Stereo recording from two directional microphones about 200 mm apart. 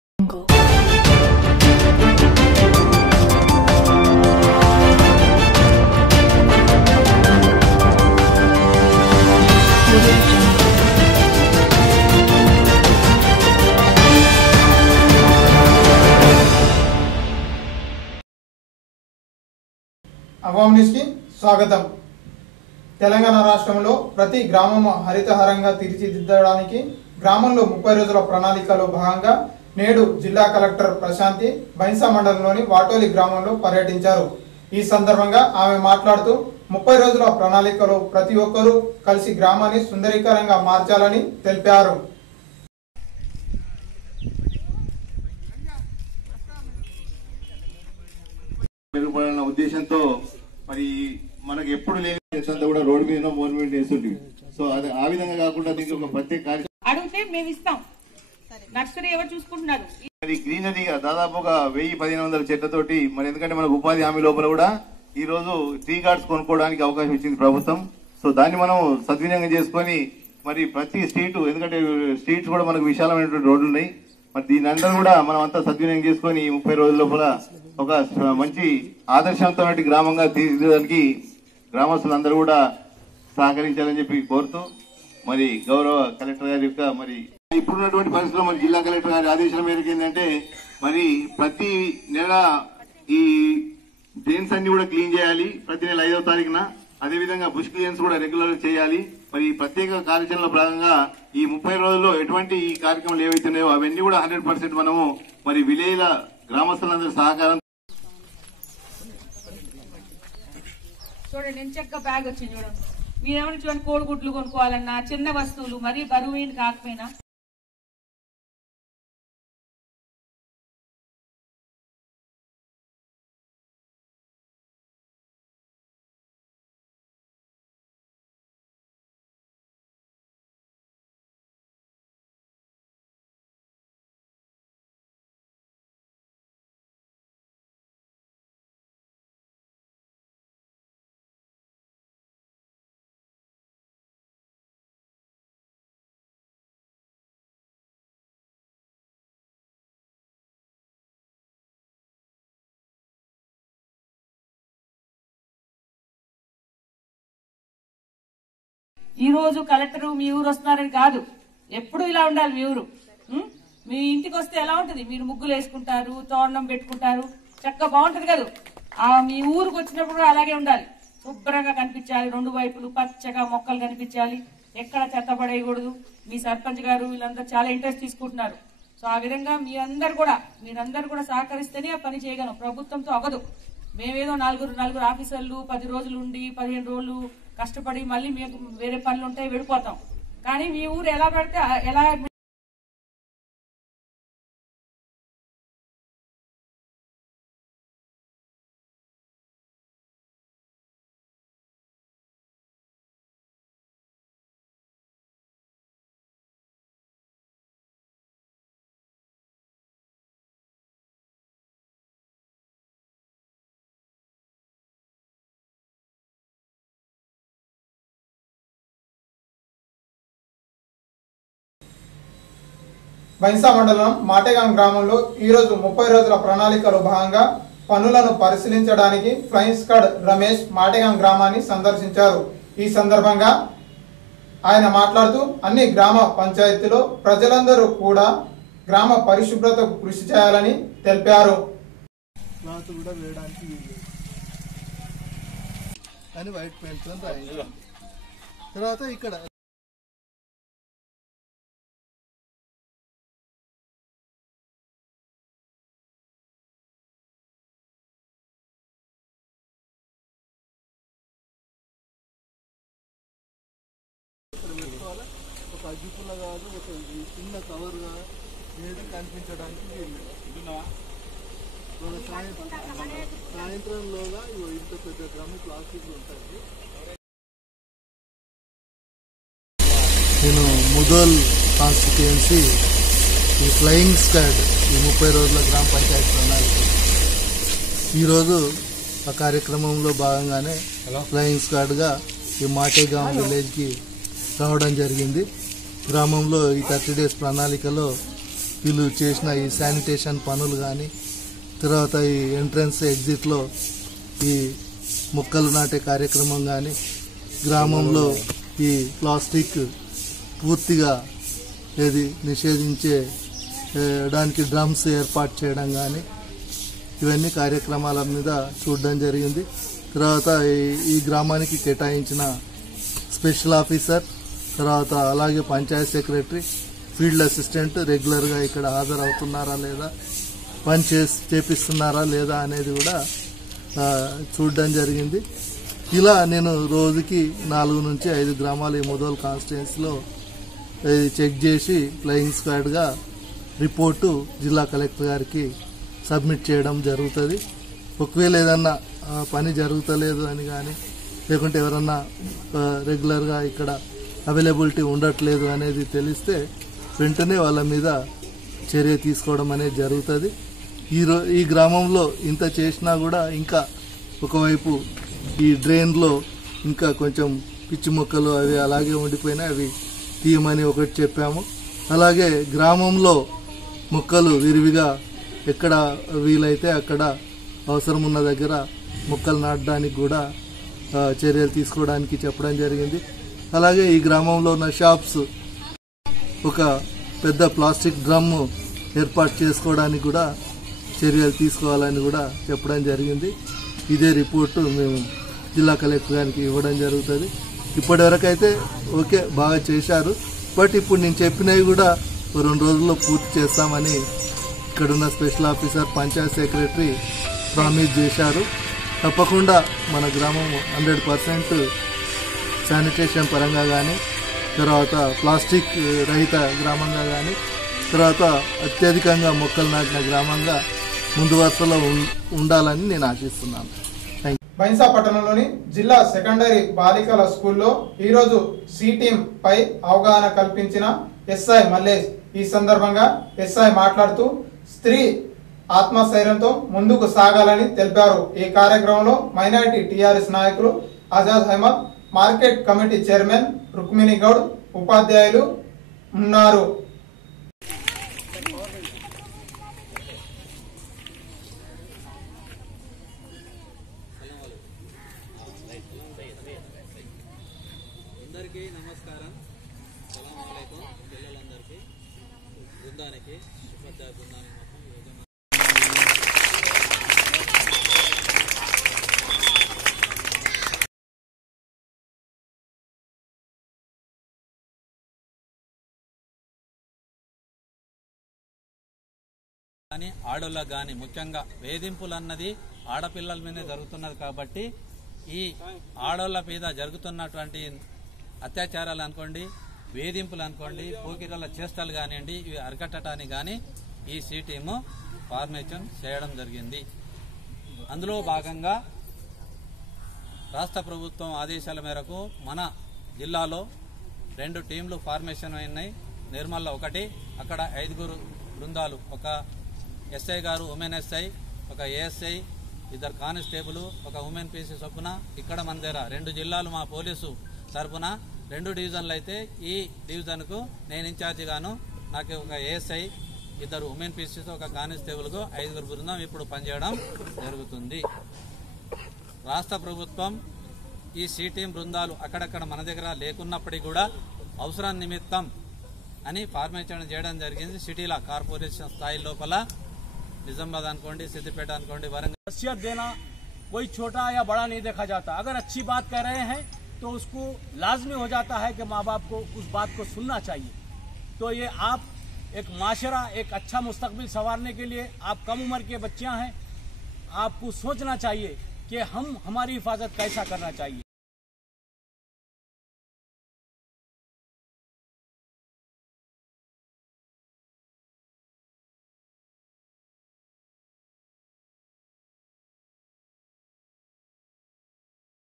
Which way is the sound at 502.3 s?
25° left (ahead or behind).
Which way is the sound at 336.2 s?
20° left (ahead or behind).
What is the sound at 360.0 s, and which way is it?
Speech, 20° left (ahead or behind).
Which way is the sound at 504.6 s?
Centre (ahead or behind).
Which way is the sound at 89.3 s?
50° left (ahead or behind).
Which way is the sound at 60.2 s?
Centre (ahead or behind).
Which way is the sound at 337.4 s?
20° left (ahead or behind).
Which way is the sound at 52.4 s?
45° right (ahead or behind).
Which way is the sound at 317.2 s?
20° left (ahead or behind).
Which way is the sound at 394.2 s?
20° left (ahead or behind).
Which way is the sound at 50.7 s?
30° right (ahead or behind).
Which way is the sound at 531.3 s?
Centre (ahead or behind).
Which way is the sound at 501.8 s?
5° left (ahead or behind).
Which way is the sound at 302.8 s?
10° left (ahead or behind).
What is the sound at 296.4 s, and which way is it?
Speech, 25° left (ahead or behind).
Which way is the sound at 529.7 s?
Centre (ahead or behind).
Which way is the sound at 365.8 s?
20° left (ahead or behind).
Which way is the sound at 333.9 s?
10° left (ahead or behind).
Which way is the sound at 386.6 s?
20° left (ahead or behind).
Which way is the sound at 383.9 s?
20° left (ahead or behind).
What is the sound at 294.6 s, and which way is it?
Speech, 10° left (ahead or behind).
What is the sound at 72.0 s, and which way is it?
A man's voice, 5° left (ahead or behind).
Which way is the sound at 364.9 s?
5° left (ahead or behind).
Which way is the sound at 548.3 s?
Centre (ahead or behind).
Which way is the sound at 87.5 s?
30° left (ahead or behind).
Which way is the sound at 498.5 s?
10° left (ahead or behind).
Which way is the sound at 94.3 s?
55° left (ahead or behind).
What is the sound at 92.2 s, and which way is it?
A man's voice, 60° left (ahead or behind).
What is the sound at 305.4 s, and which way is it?
Speech, 10° left (ahead or behind).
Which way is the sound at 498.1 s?
30° left (ahead or behind).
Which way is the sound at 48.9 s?
30° right (ahead or behind).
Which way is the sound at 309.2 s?
10° left (ahead or behind).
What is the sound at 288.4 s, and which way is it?
Speech, 15° left (ahead or behind).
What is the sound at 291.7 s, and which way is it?
Speech, 10° left (ahead or behind).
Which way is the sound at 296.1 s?
10° left (ahead or behind).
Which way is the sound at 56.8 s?
45° left (ahead or behind).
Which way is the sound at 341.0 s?
20° left (ahead or behind).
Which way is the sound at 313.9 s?
15° left (ahead or behind).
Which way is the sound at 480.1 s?
5° left (ahead or behind).